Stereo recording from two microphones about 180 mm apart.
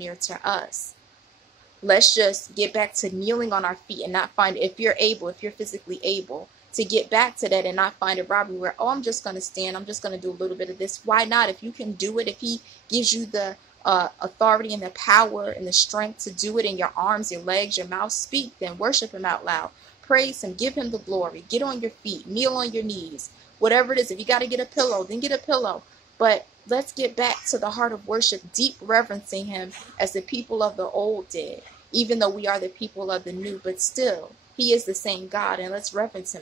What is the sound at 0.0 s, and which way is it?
Speech, 15° left (ahead or behind).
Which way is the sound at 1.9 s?
20° left (ahead or behind).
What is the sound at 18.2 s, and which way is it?
A woman's voice, 20° left (ahead or behind).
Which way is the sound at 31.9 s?
20° left (ahead or behind).